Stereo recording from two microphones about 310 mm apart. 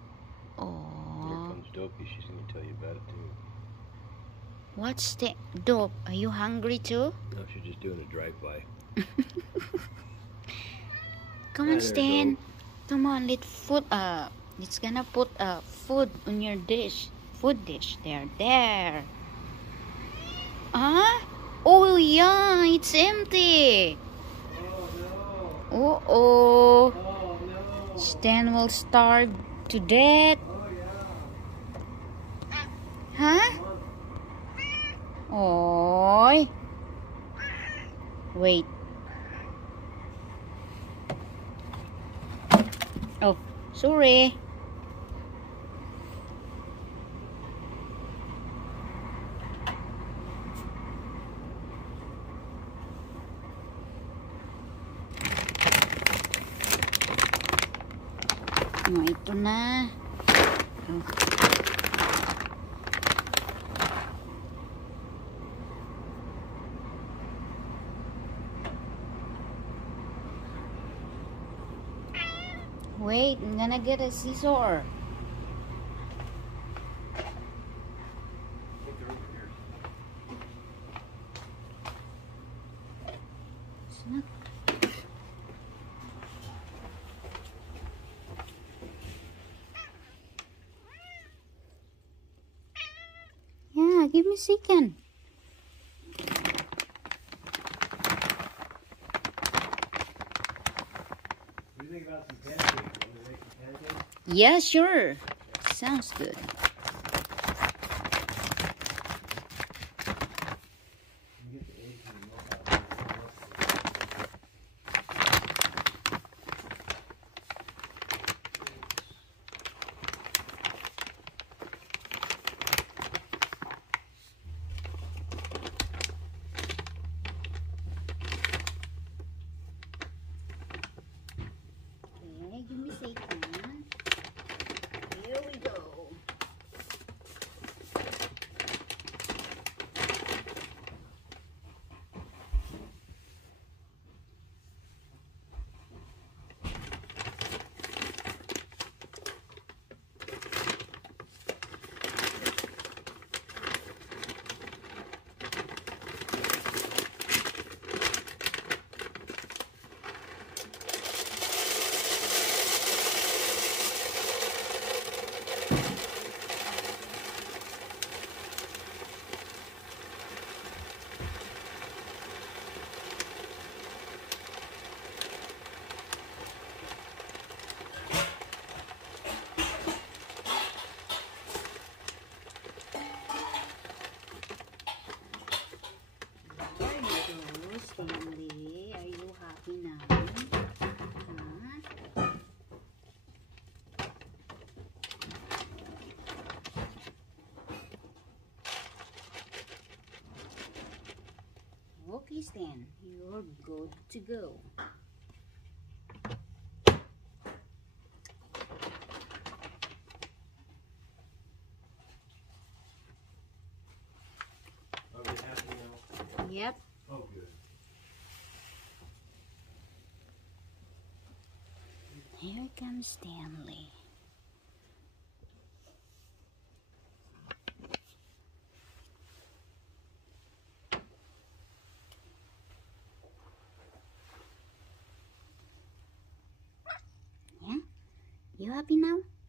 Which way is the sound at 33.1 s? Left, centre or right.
Centre.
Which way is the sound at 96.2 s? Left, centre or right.
Right.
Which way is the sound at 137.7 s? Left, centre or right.
Centre.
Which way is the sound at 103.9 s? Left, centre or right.
Centre.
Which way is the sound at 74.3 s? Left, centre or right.
Centre.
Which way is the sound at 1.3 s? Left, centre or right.
Left.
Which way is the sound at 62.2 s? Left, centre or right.
Centre.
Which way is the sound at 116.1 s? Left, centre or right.
Centre.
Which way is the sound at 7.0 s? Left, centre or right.
Centre.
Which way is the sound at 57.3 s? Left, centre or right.
Centre.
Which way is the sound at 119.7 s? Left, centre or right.
Centre.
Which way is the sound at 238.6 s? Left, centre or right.
Centre.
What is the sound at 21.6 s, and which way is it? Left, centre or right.
A child's voice, right.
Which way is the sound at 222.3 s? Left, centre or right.
Centre.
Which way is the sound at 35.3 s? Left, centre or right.
Centre.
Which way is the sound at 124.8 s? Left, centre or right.
Centre.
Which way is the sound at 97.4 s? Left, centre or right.
Centre.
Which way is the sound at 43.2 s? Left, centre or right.
Centre.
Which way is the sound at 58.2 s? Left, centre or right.
Centre.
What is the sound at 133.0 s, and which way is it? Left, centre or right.
Typing, centre.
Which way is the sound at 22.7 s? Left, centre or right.
Centre.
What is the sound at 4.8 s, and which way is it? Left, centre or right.
A woman's voice, centre.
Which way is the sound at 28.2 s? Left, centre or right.
Centre.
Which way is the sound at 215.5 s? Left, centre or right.
Centre.